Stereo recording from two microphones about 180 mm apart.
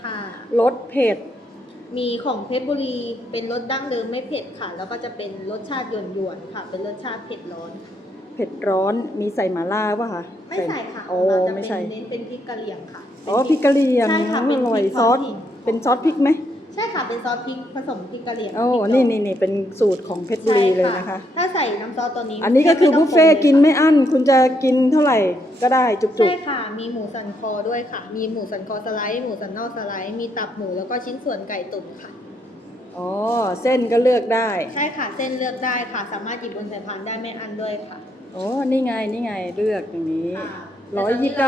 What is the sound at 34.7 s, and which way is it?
A woman's voice, 45° left (ahead or behind).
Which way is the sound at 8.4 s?
15° left (ahead or behind).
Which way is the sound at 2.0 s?
30° left (ahead or behind).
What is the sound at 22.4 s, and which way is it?
A woman's voice, 15° left (ahead or behind).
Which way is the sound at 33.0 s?
15° left (ahead or behind).